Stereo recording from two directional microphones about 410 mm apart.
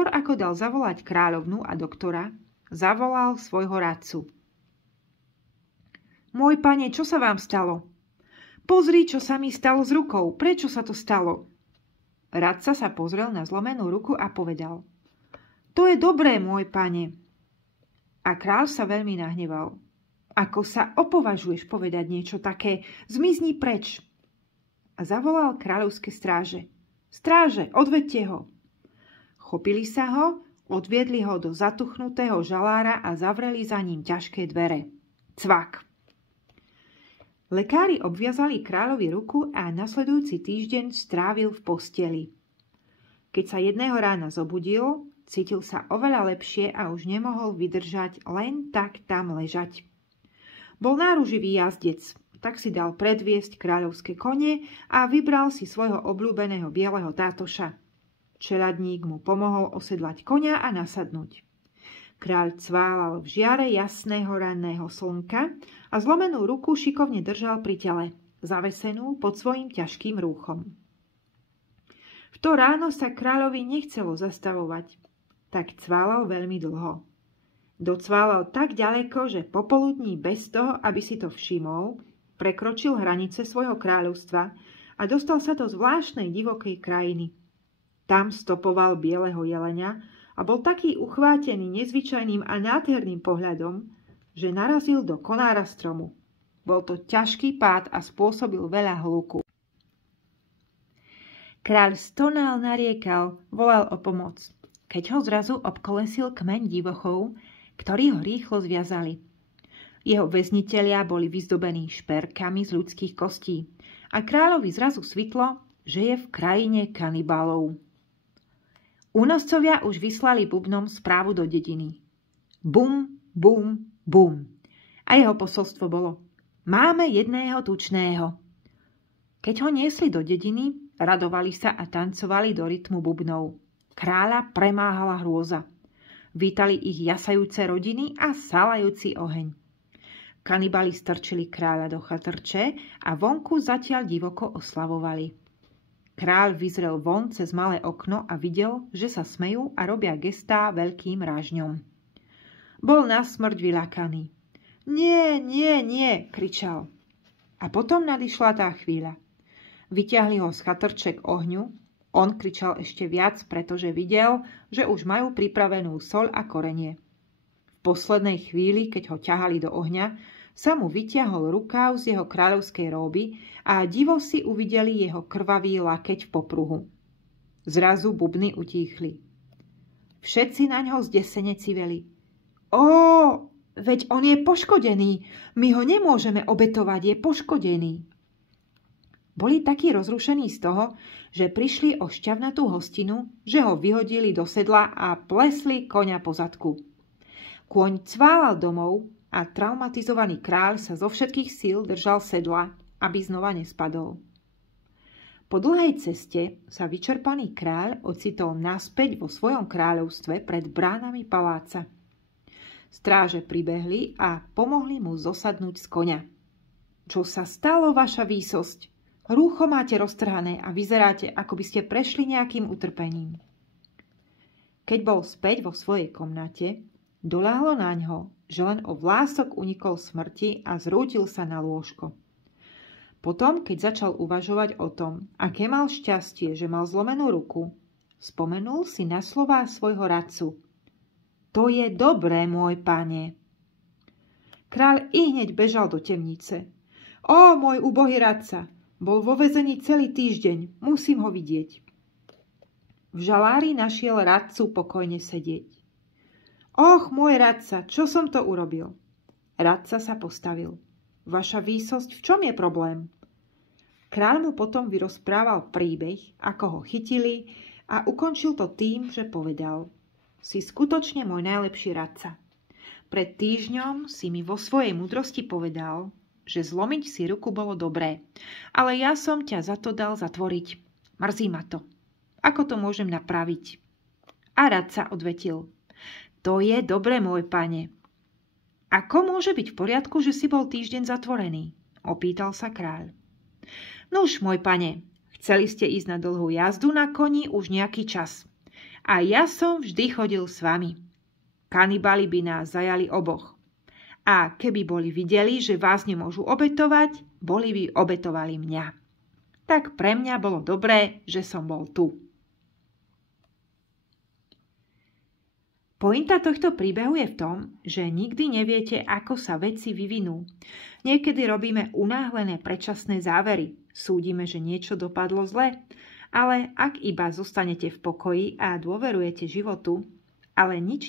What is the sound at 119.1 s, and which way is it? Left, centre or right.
A woman's voice, centre.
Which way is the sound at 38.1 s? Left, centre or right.
Centre.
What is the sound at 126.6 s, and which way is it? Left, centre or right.
A woman's voice, centre.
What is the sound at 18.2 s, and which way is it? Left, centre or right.
Speech, centre.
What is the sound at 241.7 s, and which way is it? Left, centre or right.
A woman's voice, centre.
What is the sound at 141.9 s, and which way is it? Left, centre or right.
A woman's voice, centre.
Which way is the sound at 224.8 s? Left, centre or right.
Centre.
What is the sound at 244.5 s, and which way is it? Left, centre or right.
A woman's voice, centre.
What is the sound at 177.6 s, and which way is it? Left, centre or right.
Speech, centre.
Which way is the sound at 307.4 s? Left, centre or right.
Centre.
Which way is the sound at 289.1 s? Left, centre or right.
Centre.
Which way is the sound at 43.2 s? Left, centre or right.
Centre.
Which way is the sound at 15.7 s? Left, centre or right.
Centre.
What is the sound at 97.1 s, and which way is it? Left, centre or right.
Speech, centre.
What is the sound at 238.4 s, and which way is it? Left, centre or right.
A woman's voice, centre.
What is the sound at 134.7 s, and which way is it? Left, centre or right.
A woman's voice, centre.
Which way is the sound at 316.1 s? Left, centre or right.
Centre.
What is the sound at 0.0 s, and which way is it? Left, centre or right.
Speech, centre.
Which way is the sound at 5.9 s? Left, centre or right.
Centre.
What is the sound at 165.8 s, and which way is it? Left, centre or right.
Speech, centre.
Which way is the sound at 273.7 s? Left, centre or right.
Centre.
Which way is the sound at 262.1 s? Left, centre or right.
Centre.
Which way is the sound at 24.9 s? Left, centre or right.
Centre.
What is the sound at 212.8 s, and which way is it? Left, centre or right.
Speech, centre.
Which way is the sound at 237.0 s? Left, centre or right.
Centre.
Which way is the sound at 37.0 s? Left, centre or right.
Centre.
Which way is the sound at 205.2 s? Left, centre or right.
Centre.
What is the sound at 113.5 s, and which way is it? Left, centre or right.
A woman's voice, centre.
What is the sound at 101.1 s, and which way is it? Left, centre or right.
A woman's voice, centre.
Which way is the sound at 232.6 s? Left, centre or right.
Centre.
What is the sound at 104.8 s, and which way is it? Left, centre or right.
Speech, centre.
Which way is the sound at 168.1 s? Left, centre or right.
Centre.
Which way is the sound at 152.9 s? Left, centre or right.
Centre.